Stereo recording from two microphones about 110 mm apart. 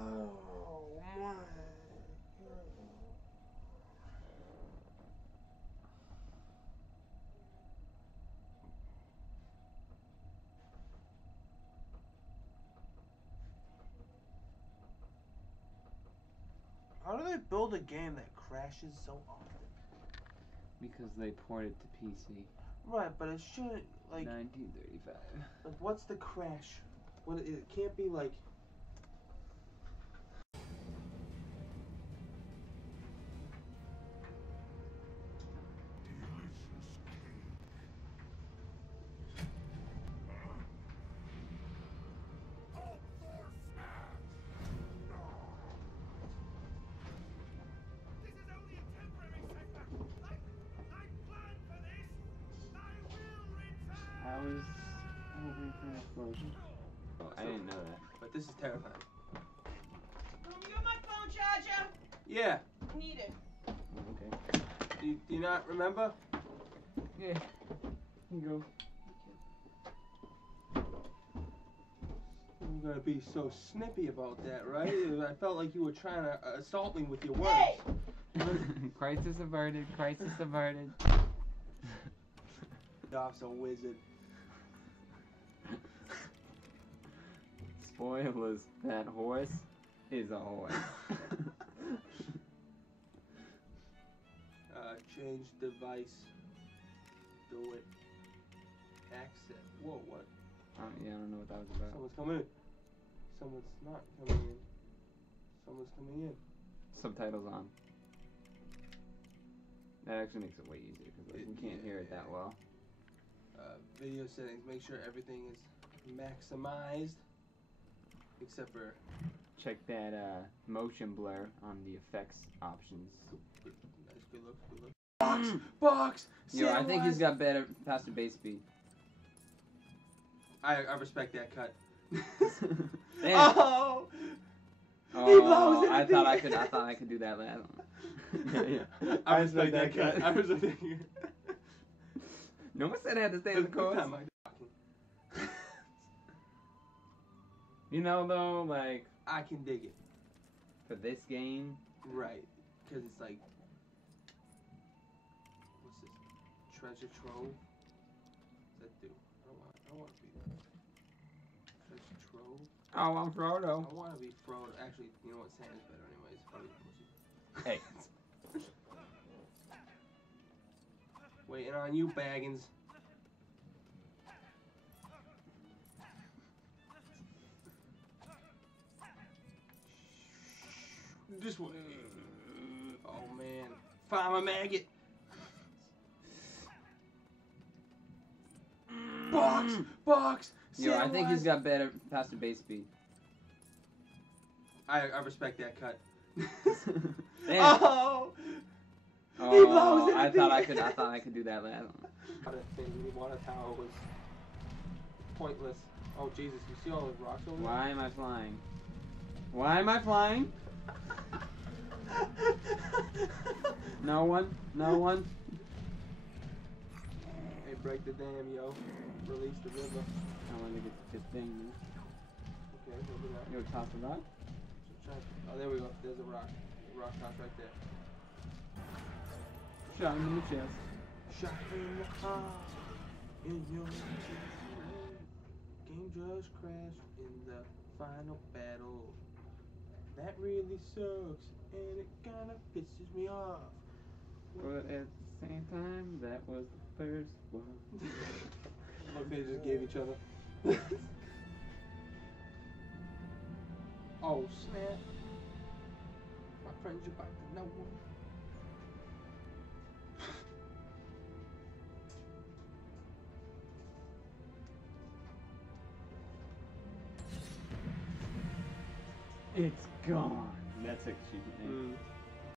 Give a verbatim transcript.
Oh my God. How do they build a game that crashes so often? Because they port it to P C. Right, but it shouldn't, like... nineteen thirty-five. Like, what's the crash? What, it can't be, like... Delicious cake. All four smash! This is only a temporary setback. I, I planned for this. I will return. I was hoping for an explosion. Oh, I didn't know that. But this is terrifying. Can you get my phone charger? Yeah. I need it. Okay. Do you, do you not remember? Yeah. Here you go. I'm gonna be so snippy about that, right? I felt like you were trying to assault me with your words. Hey! Crisis averted, crisis averted. Off's a wizard. Spoilers, that horse is a horse. uh, change device. Do it. Access. Whoa, what? Uh, yeah, I don't know what that was about. Someone's coming in. Someone's not coming in. Someone's coming in. Subtitles on. That actually makes it way easier because like, you can't yeah, hear it that well. Uh, video settings. Make sure everything is maximized, except for. Check that uh, motion blur on the effects options. Good, nice, good look, good look. Box, box. Yo, I think he's got better, faster base speed. I I respect that cut. oh. Oh, he blows it I thought I could. I thought I could do that last one. yeah, yeah. I, I respect that cut. cut. I respect that cut. No one said I had to stay in the course. You know, though, like I can dig it for this game, right? Because it's like, what's this? Treasure trove. What's that do? I don't want. I don't want to be that. Treasure trove. Oh, I'm Frodo. I want to be Frodo. Actually, you know what? Sam is better, anyways. Hey. Waiting on you, Baggins. This one. Oh man. Farmer Maggot. Box! Box! Yo, I think he's got better, faster base speed. I I respect that cut. oh! Oh! He blows it. I thought I could. I thought I could do that last one. Water tower was pointless. Oh Jesus! You see all those rocks over there? Why am I flying? Why am I flying? No one. No one. Hey, break the dam, yo. Release the river. I want to get this thing, man. Okay, look at that. You toss the rock? Oh, there we go. There's a rock. A rock toss right there. Shot him in the chest. Shot in the heart. In your chest. Game just crashed in the final battle. That really sucks, and it kind of pisses me off. But at the same time, that was the first one. Look, they just gave each other. Oh snap! My friends are about to know. It's gone. That's a cheap name. Mm.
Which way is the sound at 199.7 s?
5° right (ahead or behind).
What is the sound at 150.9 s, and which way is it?
Speech, 15° right (ahead or behind).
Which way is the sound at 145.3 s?
Centre (ahead or behind).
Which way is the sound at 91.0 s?
15° right (ahead or behind).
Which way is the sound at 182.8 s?
Centre (ahead or behind).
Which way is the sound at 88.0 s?
15° right (ahead or behind).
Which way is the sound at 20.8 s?
Centre (ahead or behind).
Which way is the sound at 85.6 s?
20° right (ahead or behind).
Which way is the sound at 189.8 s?
Centre (ahead or behind).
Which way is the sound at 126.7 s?
20° right (ahead or behind).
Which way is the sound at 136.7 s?
20° right (ahead or behind).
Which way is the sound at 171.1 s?
Centre (ahead or behind).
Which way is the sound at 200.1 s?
15° right (ahead or behind).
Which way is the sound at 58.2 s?
Centre (ahead or behind).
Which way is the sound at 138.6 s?
15° right (ahead or behind).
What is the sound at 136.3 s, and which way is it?
Speech, 5° right (ahead or behind).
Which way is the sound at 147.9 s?
15° right (ahead or behind).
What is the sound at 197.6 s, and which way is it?
Speech, centre (ahead or behind).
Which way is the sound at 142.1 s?
15° right (ahead or behind).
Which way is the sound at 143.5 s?
10° right (ahead or behind).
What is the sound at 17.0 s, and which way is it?
Speech, centre (ahead or behind).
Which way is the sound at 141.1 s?
Centre (ahead or behind).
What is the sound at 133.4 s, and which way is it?
Speech, centre (ahead or behind).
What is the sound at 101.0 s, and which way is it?
Speech, 20° right (ahead or behind).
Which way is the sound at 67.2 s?
15° right (ahead or behind).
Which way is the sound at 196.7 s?
25° right (ahead or behind).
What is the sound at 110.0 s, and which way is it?
Speech, 15° right (ahead or behind).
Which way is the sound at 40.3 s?
Centre (ahead or behind).